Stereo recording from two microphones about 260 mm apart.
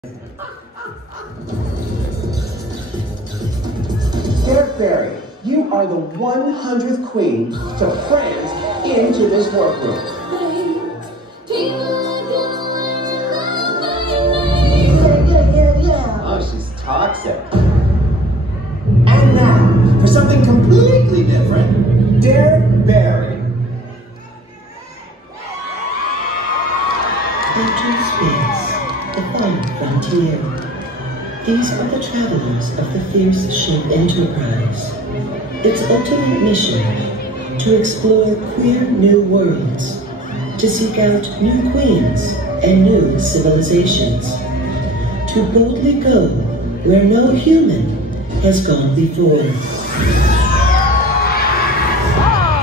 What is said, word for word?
Fair Fairy, you are the one hundredth queen to prance into this workroom. Oh, she's toxic. And now, for something completely different, Dare Barry. Enter space, the final frontier. These are the travelers of the fierce ship Enterprise. Its ultimate mission, to explore queer new worlds, to seek out new queens and new civilizations, to boldly go where no human has gone before.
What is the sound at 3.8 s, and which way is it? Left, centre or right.
Music, centre.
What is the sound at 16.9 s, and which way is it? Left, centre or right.
Speech, centre.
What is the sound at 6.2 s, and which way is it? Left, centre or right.
Speech, centre.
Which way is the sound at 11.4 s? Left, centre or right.
Centre.